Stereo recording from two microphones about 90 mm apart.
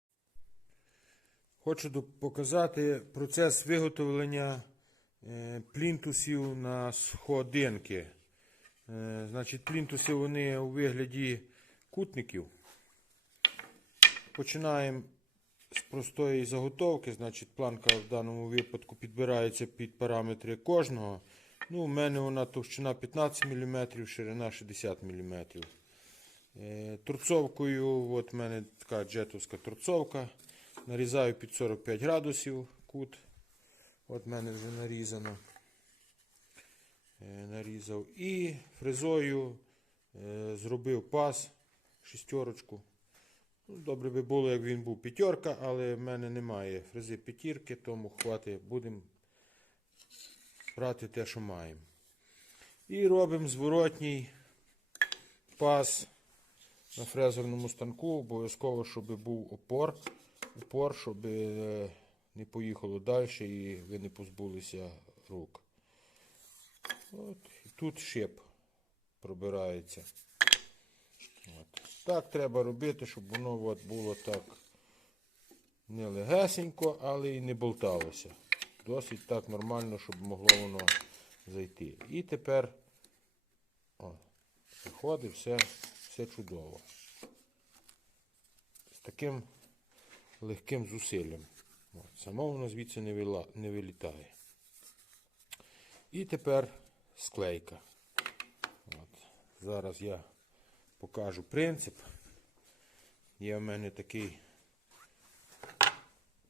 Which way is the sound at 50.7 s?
Centre (ahead or behind).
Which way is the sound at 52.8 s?
20° right (ahead or behind).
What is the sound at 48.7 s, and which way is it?
Speech, 20° left (ahead or behind).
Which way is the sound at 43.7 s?
5° right (ahead or behind).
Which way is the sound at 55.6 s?
10° left (ahead or behind).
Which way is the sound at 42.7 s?
Centre (ahead or behind).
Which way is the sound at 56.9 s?
Centre (ahead or behind).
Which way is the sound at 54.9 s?
15° left (ahead or behind).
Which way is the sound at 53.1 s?
Centre (ahead or behind).